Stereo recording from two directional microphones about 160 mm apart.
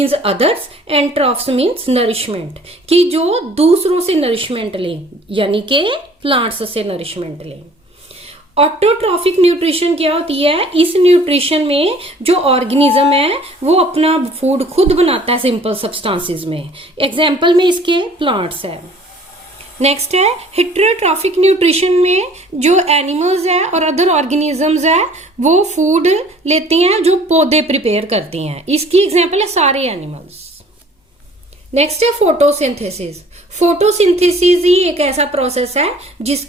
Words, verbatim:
means others and troughs means nourishment, कि जो दूसरों से nourishment लें, यानी कि plants से nourishment लें। ऑटोट्रॉफिक न्यूट्रिशन क्या होती है? इस न्यूट्रिशन में जो ऑर्गेनिज्म है वो अपना फूड खुद बनाता है सिंपल सब्सटेंसेस में। एग्जाम्पल में इसके प्लांट्स है। नेक्स्ट है हेटेरोट्रॉफिक न्यूट्रिशन में जो एनिमल्स है और अदर ऑर्गेनिजम्स है वो फूड लेते हैं जो पौधे प्रिपेयर करते हैं। इसकी एग्जाम्पल है सारे एनिमल्स। नेक्स्ट है फोटोसिंथेसिस। फोटोसिंथेसिस ही एक ऐसा प्रोसेस है जिसकी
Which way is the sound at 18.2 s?
35° right (ahead or behind).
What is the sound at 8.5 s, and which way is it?
A woman's voice, 40° right (ahead or behind).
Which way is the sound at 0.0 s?
35° right (ahead or behind).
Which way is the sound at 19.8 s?
40° right (ahead or behind).